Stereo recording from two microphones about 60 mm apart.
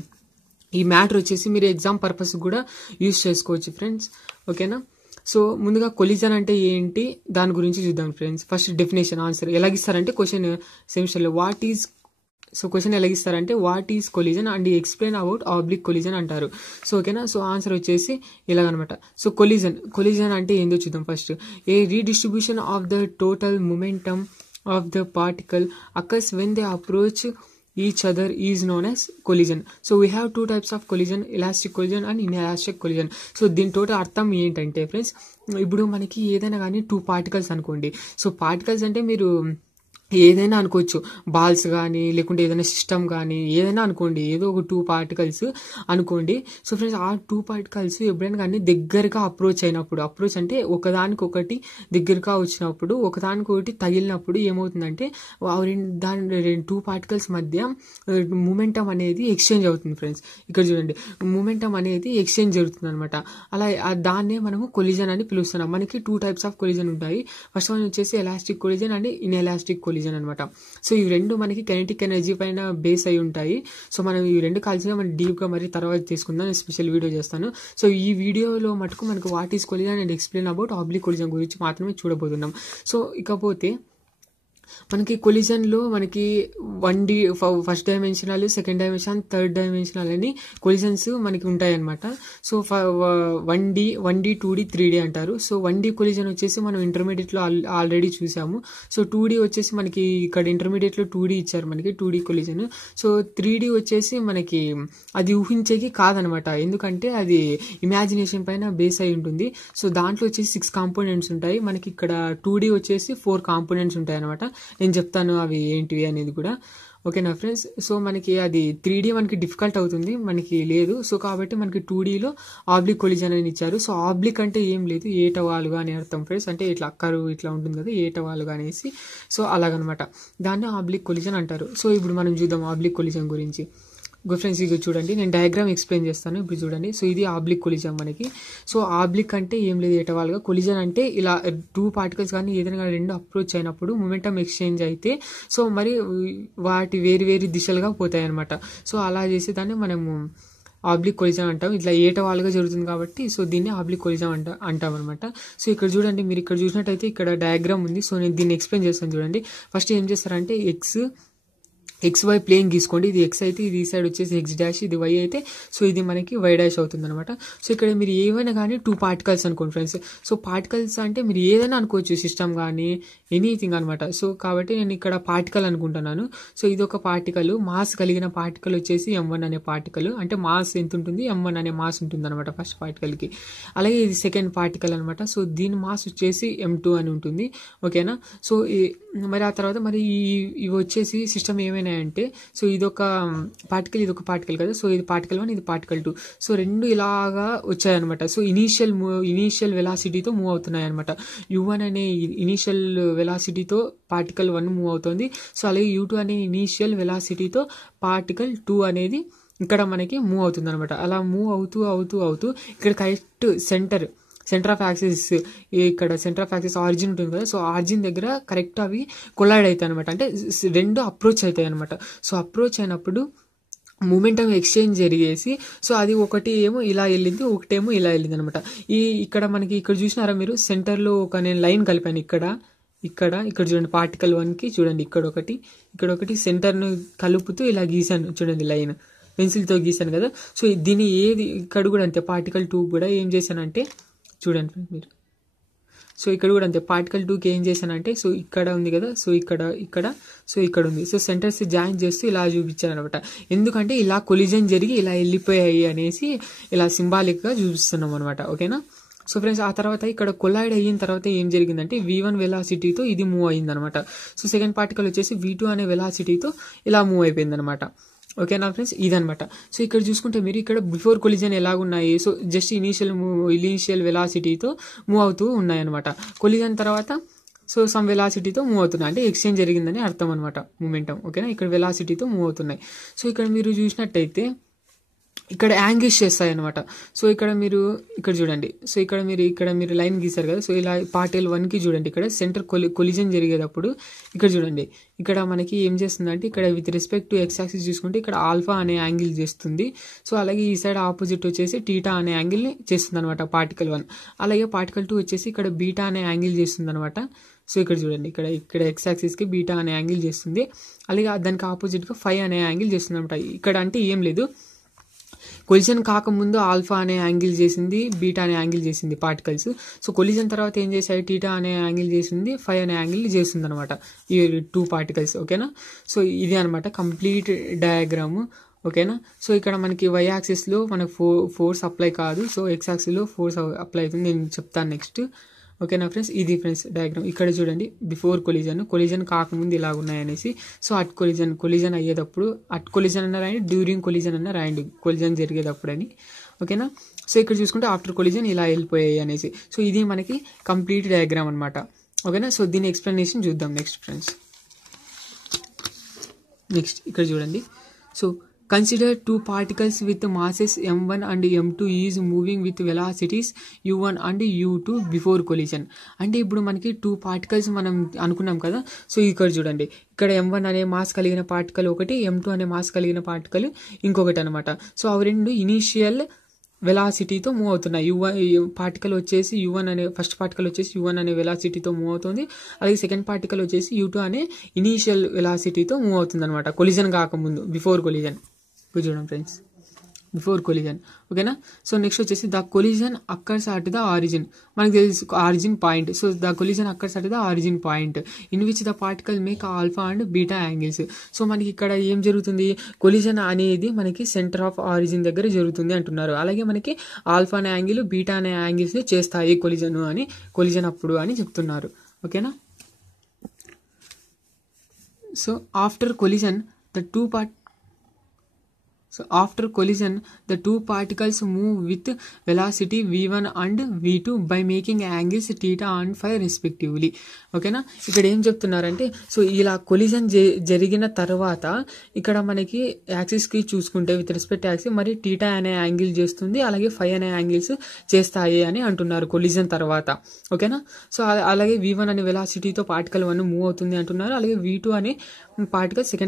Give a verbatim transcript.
ఈ మ్యాటర్ వచ్చేసి మీరు ఎగ్జామ్ పర్పస్ కూడా యూజ్ చేసుకోవచ్చు ఫ్రెండ్స్, ఓకేనా. సో ముందుగా కొలిజన్ అంటే ఏంటి దాని గురించి చూద్దాం friends. First definition answer ఎలాగిస్తారంటే question సెమిస్టర్లో what is so question ఎలాగిస్తారంటే what is collision and explain about oblique collision అంటారు. సో ఓకేనా. సో ఆన్సర్ వచ్చేసి ఇలాగనమాట. సో కొలిజన్ కొలిజన్ అంటే ఏందో చూద్దాం first. A redistribution of the total momentum of the particle occurs when they approach each other is known as collision. So we have two types of collision, elastic collision and inelastic collision. So దీని total అర్థం ఏంటంటే friends, ఇప్పుడు మనకి ఏదైనా కానీ two particles అనుకోండి. So particles అంటే మీరు ఏదైనా అనుకోవచ్చు, బాల్స్ కానీ లేకుంటే ఏదైనా సిస్టమ్ కానీ ఏదైనా అనుకోండి, ఏదో ఒక టూ పార్టికల్స్ అనుకోండి. సో ఫ్రెండ్స్ ఆ టూ పార్టికల్స్ ఎప్పుడైనా కానీ దగ్గరగా అప్రోచ్ అయినప్పుడు, అప్రోచ్ అంటే ఒకదానికొకటి దగ్గరగా వచ్చినప్పుడు, ఒకదానికొకటి తగిలినప్పుడు ఏమవుతుందంటే దాని రెండు టూ పార్టికల్స్ మధ్య మూమెంటం అనేది ఎక్స్చేంజ్ అవుతుంది ఫ్రెండ్స్. ఇక్కడ చూడండి మూమెంటం అనేది ఎక్స్చేంజ్ జరుగుతుంది అనమాట. అలా దాన్నే మనము కొలిజన్ అని పిలుస్తున్నాం. మనకి టూ టైప్స్ ఆఫ్ కొలిజన్ ఉంటాయి. ఫస్ట్ వన్ వచ్చేసి elastic collision and inelastic collision అనమాట. సో ఇవి రెండు మనకి కైనెటిక్ ఎనర్జీ పైన బేస్ అయి ఉంటాయి. సో మనం ఈ రెండు కలిసి మనం డీప్గా మరి తర్వాత తీసుకుందాం, స్పెషల్ వీడియో చేస్తాను. సో ఈ వీడియోలో మటుకు మనకు what is collision and explain about oblique collision గురించి మాత్రమే చూడబోతున్నాం. సో ఇకపోతే మనకి కొలిజన్లో మనకి one D first dimensional, second dimension, third dimensional అని కొలిజన్స్ మనకి ఉంటాయి అనమాట. So one D one D two D three D అంటారు. సో వన్ డి కొలిజన్ వచ్చేసి మనం ఇంటర్మీడియట్లో ఆల్రెడీ చూసాము. సో టూ డి వచ్చేసి మనకి ఇక్కడ ఇంటర్మీడియట్లో టూ డి ఇచ్చారు మనకి two D collision. So three D వచ్చేసి మనకి అది ఊహించేకి కాదనమాట, ఎందుకంటే అది ఇమాజినేషన్ పైన బేస్ అయి ఉంటుంది. సో దాంట్లో వచ్చేసి సిక్స్ కాంపోనెంట్స్ ఉంటాయి మనకి. ఇక్కడ టూ డి వచ్చేసి ఫోర్ కాంపోనెంట్స్ ఉంటాయి అనమాట. నేను చెప్తాను అవి ఏంటివి అనేది కూడా, ఓకేనా ఫ్రెండ్స్. సో మనకి అది త్రీ డి మనకి డిఫికల్ట్ అవుతుంది, మనకి లేదు. సో కాబట్టి మనకి టూ డీలో ఆబ్లిక్ కొలిజన్ అని ఇచ్చారు. సో ఆబ్లిక్ అంటే ఏం లేదు, ఏటవాలుగా అని అర్థం ఫ్రెండ్స్. అంటే ఇట్లా అక్కరు ఇట్లా ఉంటుంది కదా, ఏటవాలుగా అనేసి. సో అలాగనమాట, దాన్ని ఆబ్లిక్ కొలిజన్ అంటారు. సో ఇప్పుడు మనం చూద్దాం ఆబ్లిక్ కొలిజన్ గురించి. గో ఫ్రెండ్స్ ఇది చూడండి, నేను డయాగ్రామ్ ఎక్స్ప్లెయిన్ చేస్తాను ఇప్పుడు చూడండి. సో ఇది ఆబ్లిక్ కొలిజన్ మనకి. సో ఆబ్లిక్ అంటే ఏం లేదు ఏటవాలుగా, కొలిజన్ అంటే ఇలా టూ పార్టికల్స్ కానీ ఏదైనా రెండు అప్రోచ్ అయినప్పుడు మొమెంటం ఎక్స్చేంజ్ అయితే సో మరి వాటి వేరు వేరు దిశలుగా పోతాయి అనమాట. సో అలా చేసేదాన్ని మనము ఆబ్లిక్ కొలిజన్ అంటాం. ఇట్లా ఏటవాలుగా జరుగుతుంది కాబట్టి సో దీన్ని ఆబ్లిక్ కొలిజన్ అంట అంటాం అనమాట. సో ఇక్కడ చూడండి, మీరు ఇక్కడ చూసినట్టయితే ఇక్కడ డయాగ్రామ్ ఉంది. సో నేను దీన్ని ఎక్స్ప్లెయిన్ చేస్తాను చూడండి. ఫస్ట్ ఏం చేస్తారంటే ఎక్స్ ఎక్స్ వై ప్లేన్ గీసుకోండి. ఇది ఎక్స్ అయితే ఇది ఈ సైడ్ వచ్చేసి ఎక్స్ డాష్, ఇది వై అయితే సో ఇది మనకి వై డాష్ అవుతుంది అనమాట. సో ఇక్కడ మీరు ఏవైనా కానీ టూ పార్టికల్స్ అనుకోండి ఫ్రెండ్స్. సో పార్టికల్స్ అంటే మీరు ఏదైనా అనుకోవచ్చు, సిస్టమ్ కానీ ఎనీథింగ్ అనమాట. సో కాబట్టి నేను ఇక్కడ పార్టికల్ అనుకుంటున్నాను. సో ఇది ఒక పార్టికల్, మాస్ కలిగిన పార్టికల్ వచ్చేసి ఎం వన్ అనే పార్టికల్. అంటే మాస్ ఎంత ఉంటుంది, ఎం వన్ అనే మాస్ ఉంటుంది అనమాట ఫస్ట్ పార్టికల్కి. అలాగే ఇది సెకండ్ పార్టికల్ అనమాట. సో దీని మాస్ వచ్చేసి ఎం టూ అని ఉంటుంది, ఓకేనా. సో మరి ఆ తర్వాత మరి ఇవి వచ్చేసి సిస్టమ్ ఏమైనా అంటే సో ఇదొక పార్టికల్, ఇది ఒక పార్టికల్ కదా. సో ఇది పార్టికల్ వన్, ఇది పార్టికల్ టూ. సో రెండు ఇలాగా వచ్చాయన్నమాట. సో ఇనీషియల్ ఇనీషియల్ వెలాసిటీతో మూవ్ అవుతున్నాయి అనమాట. యూ వన్ అనే ఇనీషియల్ వెలాసిటీతో పార్టికల్ వన్ మూవ్ అవుతుంది. సో అలాగే యూ టూ అనే ఇనీషియల్ వెలాసిటీతో పార్టికల్ టూ అనేది ఇక్కడ మనకి మూవ్ అవుతుంది అనమాట. అలా మూవ్ అవుతూ అవుతూ అవుతూ ఇక్కడ correct centre centre of axis, ఇక్కడ సెంటర్ ఆఫ్ యాక్సిస్ ఆరిజిన్ ఉంటుంది కదా. సో ఆరిజిన్ దగ్గర కరెక్ట్ అవి కొలైడ్ అవుతాయి అనమాట. అంటే రెండు అప్రోచ్ అవుతాయి అనమాట. సో అప్రోచ్ అయినప్పుడు మూమెంటం ఎక్స్చేంజ్ జరిగేసి సో అది ఒకటి ఏమో ఇలా వెళ్ళింది, ఒకటేమో ఇలా వెళ్ళింది అనమాట. ఈ ఇక్కడ మనకి ఇక్కడ చూసినారా మీరు, సెంటర్లో ఒక నేను లైన్ కలిపాను ఇక్కడ ఇక్కడ ఇక్కడ చూడండి పార్టికల్ వన్కి చూడండి ఇక్కడ ఒకటి ఇక్కడ ఒకటి సెంటర్ను కలుపుతూ ఇలా గీసాను చూడండి లైన్ పెన్సిల్తో గీసాను కదా. సో దీన్ని ఏది ఇక్కడ కూడా అంతే పార్టికల్ టూ కూడా ఏం చేశానంటే చూడండి మీరు. సో ఇక్కడ కూడా అంతే పార్టికల్ టూకి ఏం చేశానంటే సో ఇక్కడ ఉంది కదా సో ఇక్కడ ఇక్కడ సో ఇక్కడ ఉంది సో సెంటర్స్ జాయిన్ చేస్తూ ఇలా చూపించాను అనమాట. ఎందుకంటే ఇలా కొలిజన్ జరిగి ఇలా వెళ్ళిపోయాయి అనేసి ఇలా సింబాలిక్గా చూపిస్తున్నాం అనమాట. ఓకేనా. సో ఫ్రెండ్స్ ఆ తర్వాత ఇక్కడ కొలైడ్ అయిన తర్వాత ఏం జరిగిందంటే వి వన్ వెలాసిటీతో ఇది మూవ్ అయింది అనమాట. సో సెకండ్ పార్టికల్ వచ్చేసి వి టూ అనే వెలాసిటీతో ఇలా మూవ్ అయిపోయింది అనమాట. ఓకేనా ఫ్రెండ్స్ ఇదనమాట. సో ఇక్కడ చూసుకుంటే మీరు ఇక్కడ before collision ఎలాగున్నాయి so just initial initial వెలాసిటీతో move అవుతూ ఉన్నాయి అనమాట. కొలిజన్ తర్వాత సో సమ్ వెలాసిటీతో మూవ్ అవుతున్నాయి అంటే ఎక్స్చేంజ్ జరిగిందని అర్థం అనమాట మూమెంటం. ఓకేనా ఇక్కడ వెలాసిటీతో మూవ్ అవుతున్నాయి. సో ఇక్కడ మీరు చూసినట్టయితే ఇక్కడ యాంగిల్స్ చేస్తాయి అనమాట. సో ఇక్కడ మీరు ఇక్కడ చూడండి సో ఇక్కడ మీరు ఇక్కడ మీరు లైన్ గీసారు కదా సో ఇలా పార్టికల్ వన్కి చూడండి ఇక్కడ సెంటర్ కొలి కొలిజన్ జరిగేటప్పుడు ఇక్కడ చూడండి ఇక్కడ మనకి ఏం చేస్తుందంటే ఇక్కడ with respect to X axis చూసుకుంటే ఇక్కడ ఆల్ఫా అనే యాంగిల్ చేస్తుంది. సో అలాగే ఈ సైడ్ ఆపోజిట్ వచ్చేసి టీటా అనే యాంగిల్ని చేస్తుంది అనమాట పార్టికల్ వన్. అలాగే పార్టికల్ టూ వచ్చేసి ఇక్కడ బీటా అనే యాంగిల్ చేస్తుంది అనమాట. సో ఇక్కడ చూడండి ఇక్కడ ఇక్కడ ఎక్స్ యాక్సిస్కి బీటా అనే యాంగిల్ చేస్తుంది. అలాగే దానికి ఆపోజిట్గా ఫైవ్ అనే యాంగిల్ చేస్తుంది అనమాట. ఇక్కడ అంటే ఏం లేదు కొలిజన్ కాకముందు ఆల్ఫా అనే యాంగిల్ చేసింది బీటా అనే యాంగిల్ చేసింది పార్టికల్స్. సో కొలిజన్ తర్వాత ఏం చేశాయి టీటా అనే యాంగిల్ చేసింది ఫైవ్ అనే యాంగిల్ చేస్తుంది అనమాట ఈ టూ పార్టికల్స్. ఓకేనా. సో ఇదే అనమాట కంప్లీట్ డయాగ్రాము. ఓకేనా. సో ఇక్కడ మనకి వై యాక్సిస్లో మనకు ఫో ఫోర్స్ అప్లై కాదు సో ఎక్స్ యాక్సిస్లో ఫోర్స్ అప్లై అవుతుంది నేను చెప్తాను నెక్స్ట్. ఓకేనా ఫ్రెండ్స్ ఇది ఫ్రెండ్స్ డయాగ్రామ్. ఇక్కడ చూడండి బిఫోర్ కొలిజన్ కొలిజన్ కాకముందు ఇలాగ ఉన్నాయనేసి సో అట్ కొలిజన్ కొలిజన్ అయ్యేటప్పుడు అట్ కొలిజన్ అన్న రాయండి డ్యూరింగ్ కొలిజన్ అన్న రాయండి కొలిజన్ జరిగేటప్పుడు అని. ఓకేనా. సో ఇక్కడ చూసుకుంటే ఆఫ్టర్ కొలిజన్ ఇలా వెళ్ళిపోయాయి అనేసి. సో ఇది మనకి కంప్లీట్ డయాగ్రామ్ అనమాట. ఓకేనా. సో దీని ఎక్స్ప్లెనేషన్ చూద్దాం నెక్స్ట్ ఫ్రెండ్స్. నెక్స్ట్ ఇక్కడ చూడండి so consider two particles with masses m one and m two is moving with velocities u one and u two before collision. అంటే ఇప్పుడు మనకి టూ పార్టికల్స్ మనం అనుకున్నాం కదా. సో ఇక్కడ చూడండి ఇక్కడ ఎం వన్ అనే మాస్ కలిగిన పార్టికల్ ఒకటి ఎం టూ అనే మాస్ కలిగిన పార్టికల్ ఇంకొకటి అనమాట. సో అవి రెండు ఇనీషియల్ వెలాసిటీతో మూవ్ అవుతున్నాయి. యు వన్ పార్టికల్ వచ్చేసి యు వన్ అనే ఫస్ట్ పార్టికల్ వచ్చేసి యు వన్ అనే వెలాసిటీతో మూవ్ అవుతుంది. అలాగే సెకండ్ పార్టికల్ వచ్చేసి యు టూ అనే ఇనీషియల్ వెలాసిటీతో మూవ్ అవుతుంది అనమాట కొలిజన్ కాకముందు బిఫోర్ కొలిజన్. చూడండి ఫ్రెండ్స్ బిఫోర్ కొలిజన్. ఓకేనా. సో నెక్స్ట్ వచ్చేసి the collision occurs at the origin మనకు తెలుసు origin point. So the collision occurs at the origin point in which the particle make alpha and beta angles. So మనకి ఇక్కడ ఏం జరుగుతుంది collision అనేది మనకి సెంటర్ ఆఫ్ ఆరిజిన్ దగ్గర జరుగుతుంది అంటున్నారు. అలాగే మనకి ఆల్ఫా అనే యాంగిల్ బీటా అనే యాంగిల్స్ని చేస్తాయి కొలిజన్ అని కొలిజన్ అప్పుడు అని చెప్తున్నారు. ఓకేనా. So after collision the two part So after collision, the two particles move with velocity v one and v two by making angles theta and phi respectively. ఓకేనా. ఇక్కడ ఏం చెప్తున్నారంటే సో ఇలా కొలిజన్ జరిగిన తర్వాత ఇక్కడ మనకి యాక్సిస్కి చూసుకుంటే విత్ రెస్పెక్ట్ యాక్సిస్ మరి టీటా అనే యాంగిల్ చేస్తుంది అలాగే ఫై అనే యాంగిల్స్ చేస్తాయి అని అంటున్నారు కొలిజన్ తర్వాత. ఓకేనా. సో అలాగే వి వన్ అనే వెలాసిటీతో పార్టికల్ వన్ మూవ్ అవుతుంది అంటున్నారు. అలాగే వి టూ అనే పార్టికల్ సెకండ్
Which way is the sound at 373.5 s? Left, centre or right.
Left.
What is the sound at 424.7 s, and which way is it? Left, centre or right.
Speech, centre.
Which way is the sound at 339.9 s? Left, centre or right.
Centre.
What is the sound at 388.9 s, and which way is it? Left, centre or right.
Speech, left.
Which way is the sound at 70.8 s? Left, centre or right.
Left.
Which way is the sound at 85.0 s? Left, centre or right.
Left.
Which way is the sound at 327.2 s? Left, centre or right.
Left.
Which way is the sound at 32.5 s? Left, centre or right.
Centre.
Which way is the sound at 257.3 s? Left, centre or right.
Centre.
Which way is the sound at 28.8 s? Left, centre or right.
Left.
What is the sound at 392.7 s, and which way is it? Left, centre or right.
Speech, centre.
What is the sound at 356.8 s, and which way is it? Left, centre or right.
Speech, centre.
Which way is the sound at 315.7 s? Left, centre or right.
Centre.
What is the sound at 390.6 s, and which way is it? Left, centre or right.
Speech, left.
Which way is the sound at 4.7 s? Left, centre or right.
Centre.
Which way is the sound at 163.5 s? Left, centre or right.
Centre.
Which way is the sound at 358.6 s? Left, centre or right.
Centre.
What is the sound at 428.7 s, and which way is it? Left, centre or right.
Speech, left.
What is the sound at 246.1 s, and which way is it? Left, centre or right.
Speech, left.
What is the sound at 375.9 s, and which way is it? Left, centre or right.
Speech, left.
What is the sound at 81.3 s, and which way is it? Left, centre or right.
Speech, left.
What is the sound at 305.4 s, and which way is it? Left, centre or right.
Speech, left.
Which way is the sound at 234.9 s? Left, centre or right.
Left.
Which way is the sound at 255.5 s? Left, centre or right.
Left.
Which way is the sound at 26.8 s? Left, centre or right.
Left.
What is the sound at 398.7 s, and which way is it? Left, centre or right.
Speech, centre.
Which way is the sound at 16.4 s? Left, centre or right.
Left.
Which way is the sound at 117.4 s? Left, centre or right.
Left.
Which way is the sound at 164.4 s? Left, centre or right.
Left.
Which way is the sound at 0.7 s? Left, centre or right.
Left.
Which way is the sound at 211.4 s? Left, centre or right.
Left.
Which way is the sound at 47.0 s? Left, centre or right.
Left.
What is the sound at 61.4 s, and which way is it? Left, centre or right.
Speech, left.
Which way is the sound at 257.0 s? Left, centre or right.
Left.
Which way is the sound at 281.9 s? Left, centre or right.
Left.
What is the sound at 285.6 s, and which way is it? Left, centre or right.
A woman's voice, left.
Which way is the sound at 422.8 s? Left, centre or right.
Left.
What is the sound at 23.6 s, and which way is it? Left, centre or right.
Speech, left.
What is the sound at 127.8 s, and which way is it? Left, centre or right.
Speech, left.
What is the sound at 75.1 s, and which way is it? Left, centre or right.
Speech, left.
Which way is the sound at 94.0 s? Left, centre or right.
Left.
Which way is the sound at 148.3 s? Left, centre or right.
Left.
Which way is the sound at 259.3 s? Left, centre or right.
Left.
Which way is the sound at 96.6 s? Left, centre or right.
Left.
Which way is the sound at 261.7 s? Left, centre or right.
Left.